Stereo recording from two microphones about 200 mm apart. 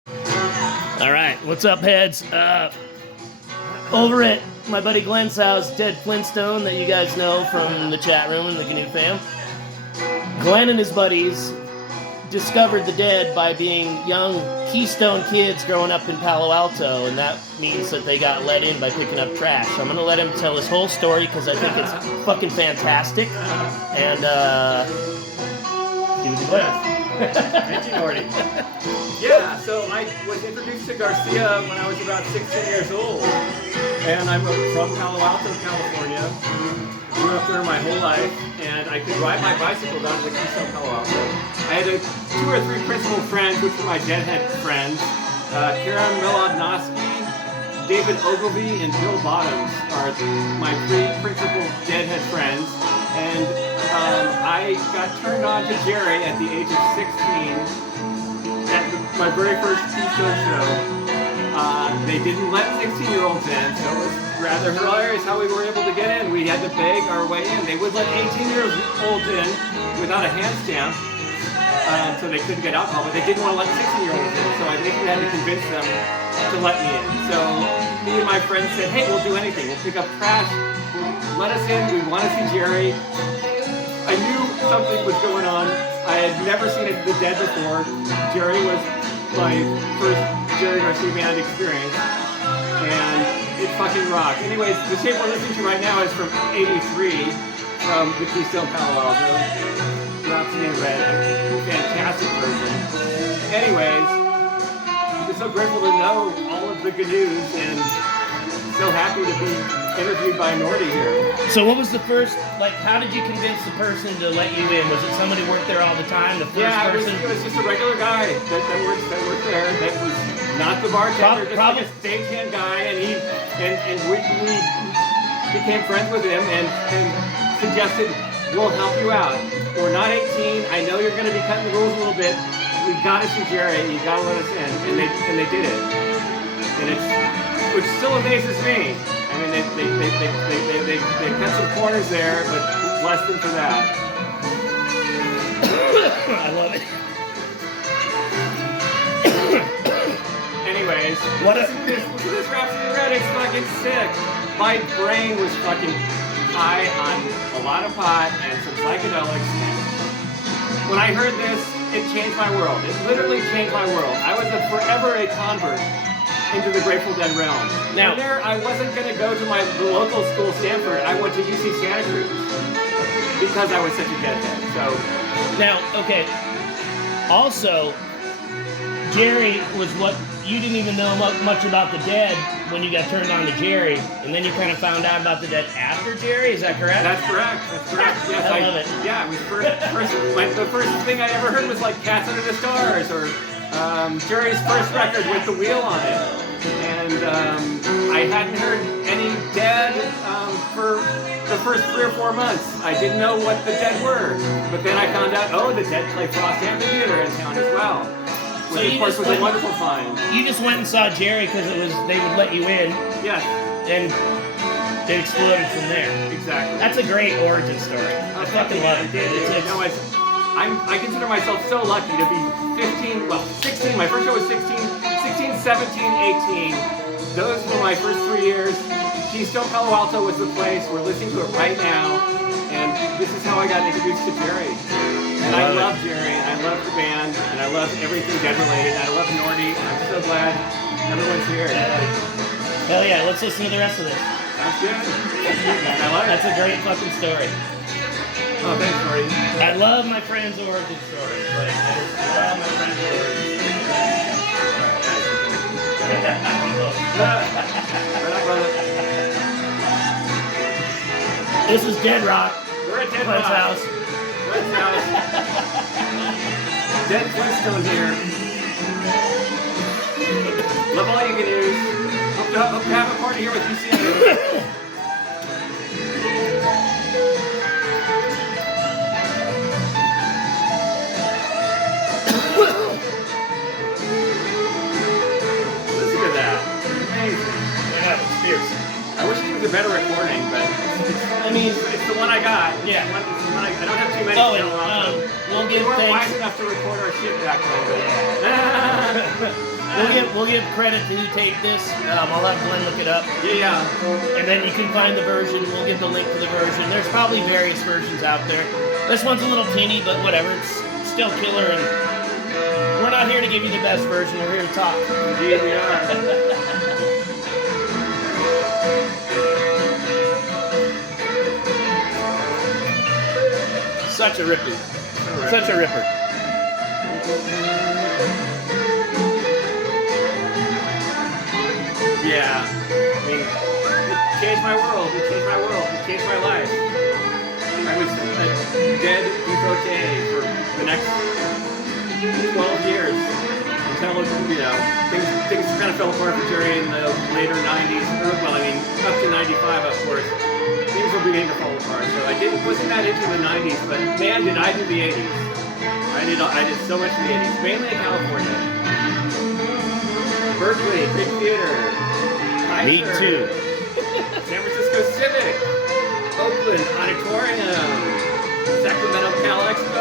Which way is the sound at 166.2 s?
55° right (ahead or behind).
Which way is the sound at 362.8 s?
20° left (ahead or behind).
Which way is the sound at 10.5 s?
20° left (ahead or behind).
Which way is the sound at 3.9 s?
10° left (ahead or behind).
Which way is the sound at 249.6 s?
55° left (ahead or behind).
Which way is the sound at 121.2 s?
50° left (ahead or behind).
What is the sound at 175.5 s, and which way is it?
Speech, 55° left (ahead or behind).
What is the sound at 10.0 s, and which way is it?
Music, 45° right (ahead or behind).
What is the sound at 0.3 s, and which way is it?
Music, 45° right (ahead or behind).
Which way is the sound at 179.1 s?
30° left (ahead or behind).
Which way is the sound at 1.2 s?
60° left (ahead or behind).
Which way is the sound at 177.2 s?
50° left (ahead or behind).